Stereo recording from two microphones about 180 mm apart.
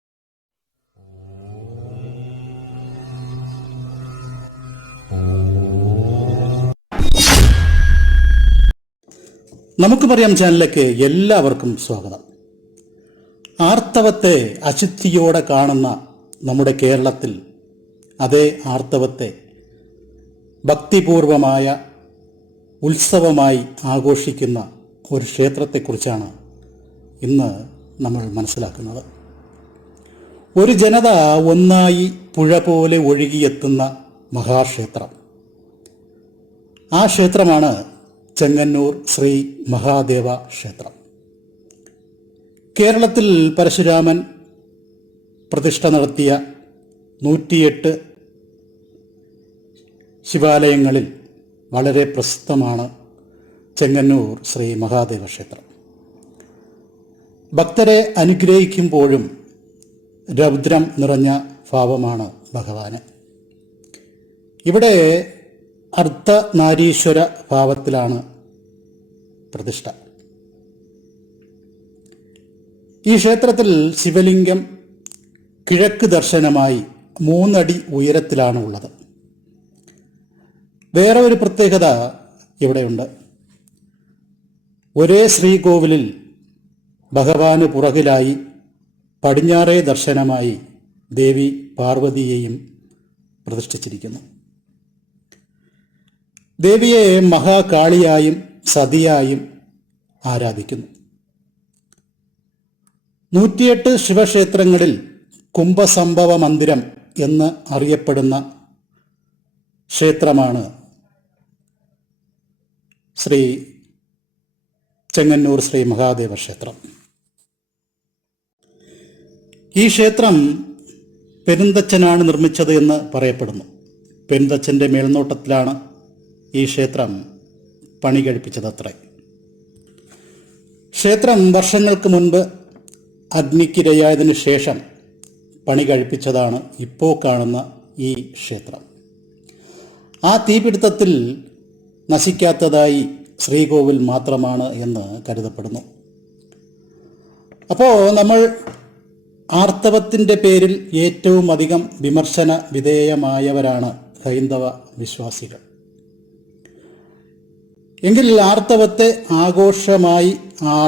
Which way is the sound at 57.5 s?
30° right (ahead or behind).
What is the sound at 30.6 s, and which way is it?
Speech, 35° right (ahead or behind).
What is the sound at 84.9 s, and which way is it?
Speech, 35° right (ahead or behind).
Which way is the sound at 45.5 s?
35° right (ahead or behind).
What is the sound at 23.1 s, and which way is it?
Speech, 30° right (ahead or behind).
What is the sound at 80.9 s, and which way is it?
Speech, 30° right (ahead or behind).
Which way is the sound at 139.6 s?
35° right (ahead or behind).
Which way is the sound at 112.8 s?
35° right (ahead or behind).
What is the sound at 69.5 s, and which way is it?
Speech, 35° right (ahead or behind).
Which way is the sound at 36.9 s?
35° right (ahead or behind).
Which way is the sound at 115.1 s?
30° right (ahead or behind).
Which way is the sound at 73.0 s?
35° right (ahead or behind).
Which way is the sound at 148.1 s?
35° right (ahead or behind).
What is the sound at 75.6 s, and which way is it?
Speech, 35° right (ahead or behind).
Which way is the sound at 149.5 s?
40° right (ahead or behind).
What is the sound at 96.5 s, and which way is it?
A man's voice, 35° right (ahead or behind).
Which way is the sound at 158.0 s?
35° right (ahead or behind).